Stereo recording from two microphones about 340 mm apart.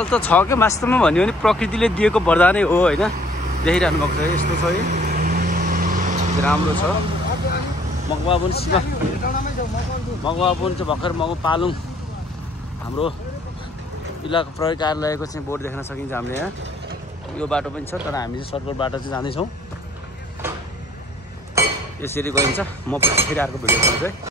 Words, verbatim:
त छ के वास्तवमा भन्यो भने प्रकृतिले दिएको वरदानै हो हैन। देखिरहनु भएको छ यस्तो छ यो राम्रो छ। मकवा पनि सीमा मकवा पनि चाहिँ भर्खर मकवा पालुङ हाम्रो इलाका प्रहरी कार्यालयको चाहिँ बोर्ड देख्न सकिन्छ हामीले यहाँ। यो बाटो पनि छ तर हामी चाहिँ सर्टकट बाटो चाहिँ जाँदैछौँ। यसरी गइन्छ। म फेरि अर्को भिडियोमा चाहिँ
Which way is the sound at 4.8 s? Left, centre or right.
Right.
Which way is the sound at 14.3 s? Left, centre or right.
Centre.